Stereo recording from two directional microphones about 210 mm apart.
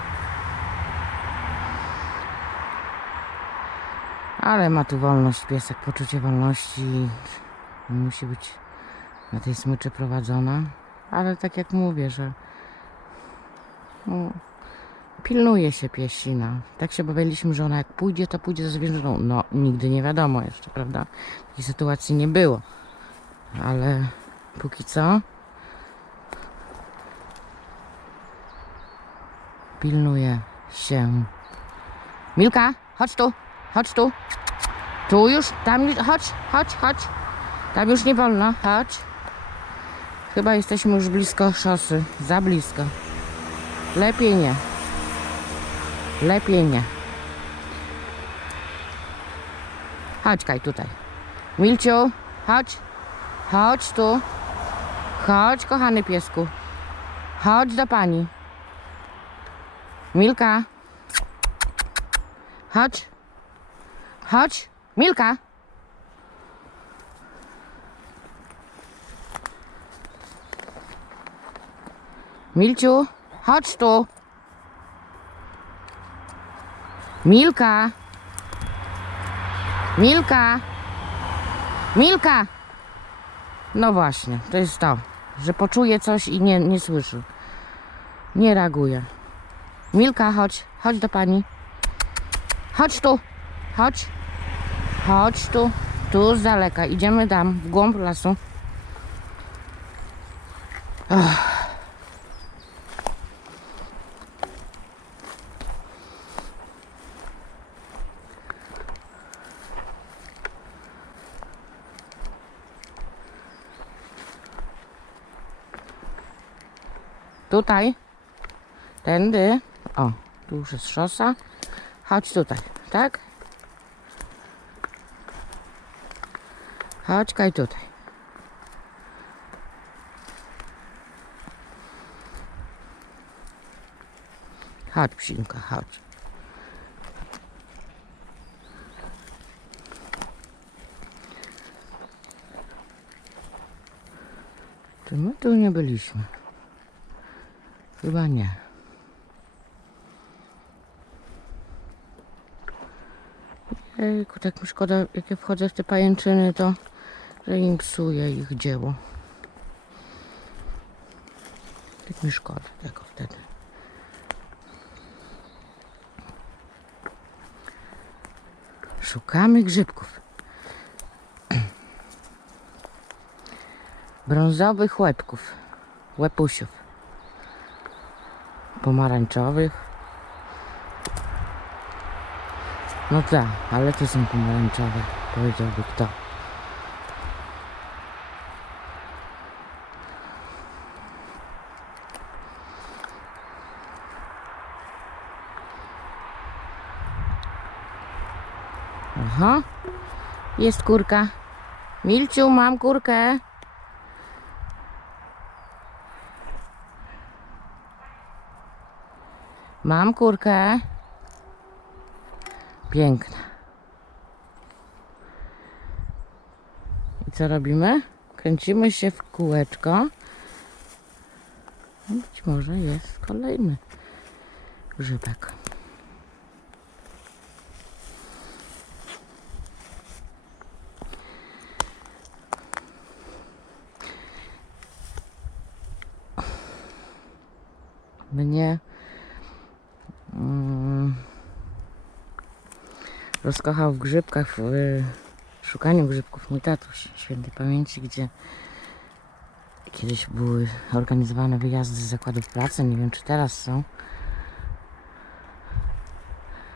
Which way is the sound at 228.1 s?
20° left (ahead or behind).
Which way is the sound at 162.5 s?
20° left (ahead or behind).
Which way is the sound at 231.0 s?
20° left (ahead or behind).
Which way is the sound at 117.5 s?
20° left (ahead or behind).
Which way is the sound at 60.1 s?
20° left (ahead or behind).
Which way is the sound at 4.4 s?
20° left (ahead or behind).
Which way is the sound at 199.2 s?
20° left (ahead or behind).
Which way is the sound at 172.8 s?
20° left (ahead or behind).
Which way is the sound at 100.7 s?
20° left (ahead or behind).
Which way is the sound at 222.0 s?
20° left (ahead or behind).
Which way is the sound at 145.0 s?
20° left (ahead or behind).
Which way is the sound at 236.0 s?
20° left (ahead or behind).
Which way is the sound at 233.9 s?
20° left (ahead or behind).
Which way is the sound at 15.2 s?
20° left (ahead or behind).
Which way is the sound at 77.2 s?
20° left (ahead or behind).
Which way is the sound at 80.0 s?
20° left (ahead or behind).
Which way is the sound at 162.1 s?
20° left (ahead or behind).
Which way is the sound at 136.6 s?
20° left (ahead or behind).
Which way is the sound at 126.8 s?
20° left (ahead or behind).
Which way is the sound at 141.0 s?
20° left (ahead or behind).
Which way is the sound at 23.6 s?
20° left (ahead or behind).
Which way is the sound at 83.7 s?
20° left (ahead or behind).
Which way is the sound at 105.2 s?
20° left (ahead or behind).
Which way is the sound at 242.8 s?
20° left (ahead or behind).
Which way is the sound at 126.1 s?
20° left (ahead or behind).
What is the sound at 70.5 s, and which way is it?
Walk, 20° left (ahead or behind).